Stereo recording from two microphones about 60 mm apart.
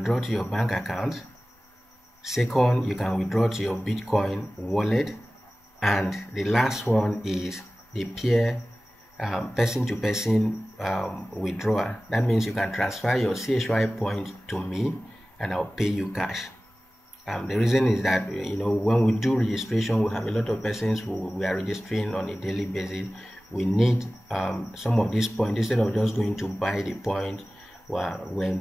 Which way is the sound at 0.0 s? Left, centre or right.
Centre.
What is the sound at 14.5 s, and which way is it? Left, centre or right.
Speech, centre.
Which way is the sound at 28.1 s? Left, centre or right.
Centre.